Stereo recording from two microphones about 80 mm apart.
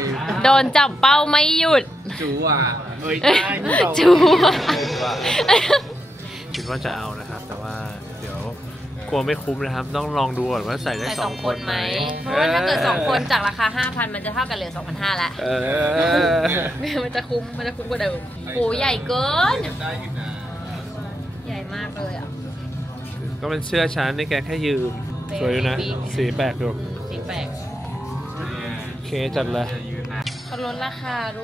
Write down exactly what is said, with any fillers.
โดนจับเป้าไม่หยุดจูอ่ะเฮ้ยจูคิดว่าจะเอานะครับแต่ว่าเดี๋ยวกลัวไม่คุ้มนะครับต้องลองดูก่อนว่าใส่ได้สองคนไหมเพราะว่าถ้าเกิดสองคนจากราคา ห้าพัน มันจะเท่ากันเหลือ สองพันห้าร้อย แล้วมันจะคุ้มมันจะคุ้มกว่าเดิมโหใหญ่เกินใหญ่มากเลยอ่ะก็เป็นเสื้อชั้นในแกแค่ยืมสวยอยู่นะสีแปลกดูสีแปลกโอเคจัดเลยเขาลดราคา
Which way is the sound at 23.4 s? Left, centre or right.
Centre.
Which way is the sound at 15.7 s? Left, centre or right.
Right.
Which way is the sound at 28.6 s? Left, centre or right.
Centre.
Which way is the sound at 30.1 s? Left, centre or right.
Centre.